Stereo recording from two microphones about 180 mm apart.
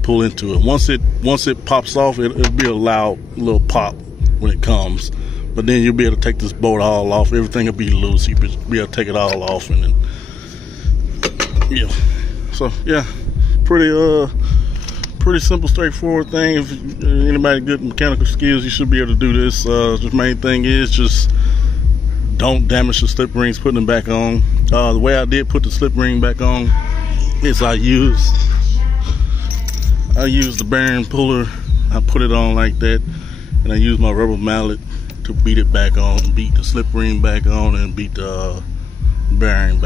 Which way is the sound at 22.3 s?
Centre (ahead or behind).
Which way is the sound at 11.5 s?
5° left (ahead or behind).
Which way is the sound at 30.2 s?
15° right (ahead or behind).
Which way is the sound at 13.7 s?
20° right (ahead or behind).